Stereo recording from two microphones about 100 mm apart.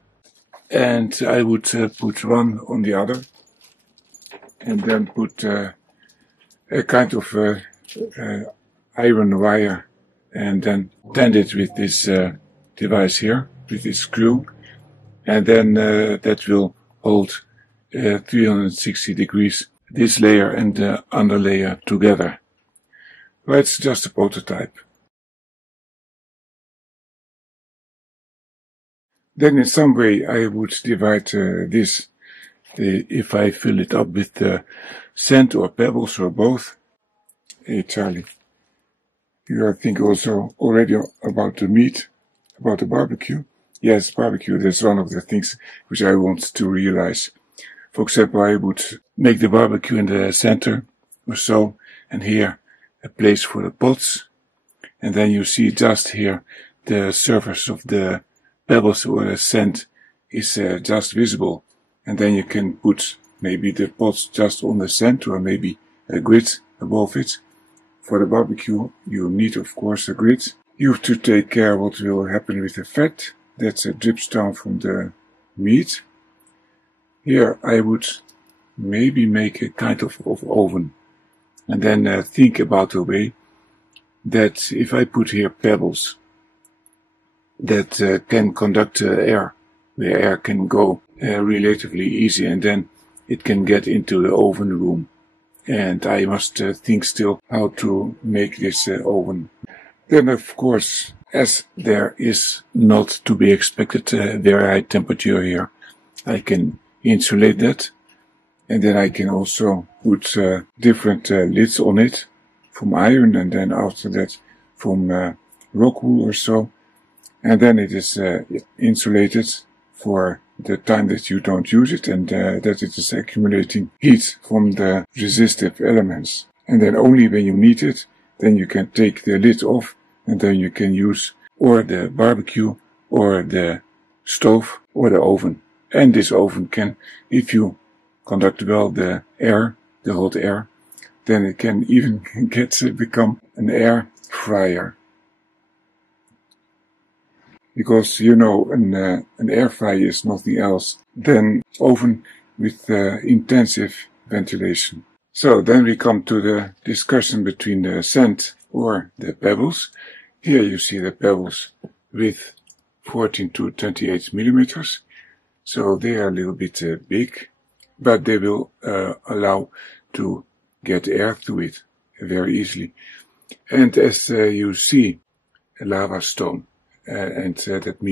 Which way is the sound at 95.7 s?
15° left (ahead or behind).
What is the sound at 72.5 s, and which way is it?
Speech, 15° right (ahead or behind).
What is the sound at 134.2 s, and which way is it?
Speech, 15° right (ahead or behind).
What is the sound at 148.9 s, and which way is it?
Speech, 15° right (ahead or behind).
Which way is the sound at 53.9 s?
15° left (ahead or behind).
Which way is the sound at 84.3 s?
15° right (ahead or behind).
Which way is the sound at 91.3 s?
15° right (ahead or behind).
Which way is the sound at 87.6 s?
15° right (ahead or behind).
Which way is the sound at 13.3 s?
20° left (ahead or behind).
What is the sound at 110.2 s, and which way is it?
Speech, 15° right (ahead or behind).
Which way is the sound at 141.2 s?
15° left (ahead or behind).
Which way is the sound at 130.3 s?
15° right (ahead or behind).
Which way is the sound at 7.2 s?
15° right (ahead or behind).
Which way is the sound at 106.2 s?
20° left (ahead or behind).